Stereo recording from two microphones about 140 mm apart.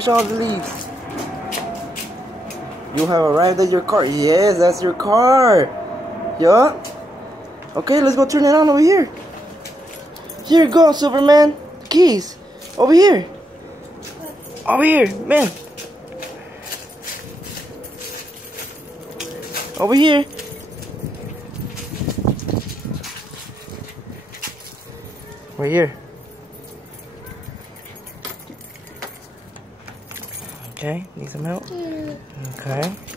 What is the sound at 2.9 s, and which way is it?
Speech, 25° right (ahead or behind).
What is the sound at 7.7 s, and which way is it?
Speech, 30° right (ahead or behind).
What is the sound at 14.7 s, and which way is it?
A woman's voice, 10° right (ahead or behind).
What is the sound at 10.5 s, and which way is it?
Speech, 30° right (ahead or behind).